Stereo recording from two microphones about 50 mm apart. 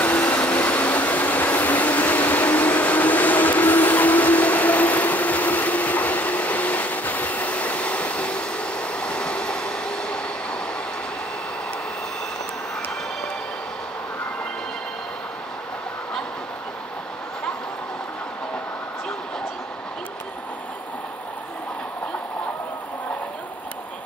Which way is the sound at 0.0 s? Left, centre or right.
Left.